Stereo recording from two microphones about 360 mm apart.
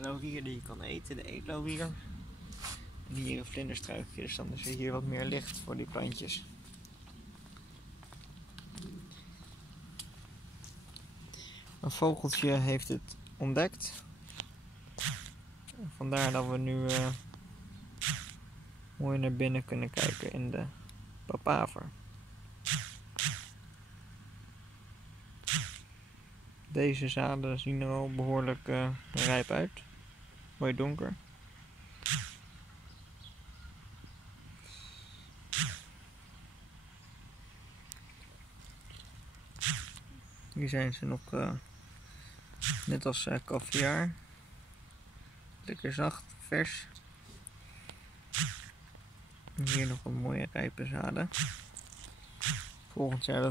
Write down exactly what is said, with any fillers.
Laurier die je kan eten, de eetlaurier. En hier een vlinderstruikje, dus dan is er hier wat meer licht voor die plantjes. Een vogeltje heeft het ontdekt. Vandaar dat we nu uh, mooi naar binnen kunnen kijken in de papaver. Deze zaden zien er al behoorlijk uh, rijp uit. Mooi donker. Hier zijn ze nog uh, net als uh, caviar. Lekker zacht, vers. En hier nog een mooie rijpe zaden. Volgend jaar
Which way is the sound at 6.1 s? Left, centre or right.
Left.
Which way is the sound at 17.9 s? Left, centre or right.
Right.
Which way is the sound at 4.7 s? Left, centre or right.
Centre.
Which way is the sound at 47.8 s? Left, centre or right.
Right.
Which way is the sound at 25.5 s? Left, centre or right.
Right.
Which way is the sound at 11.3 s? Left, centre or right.
Left.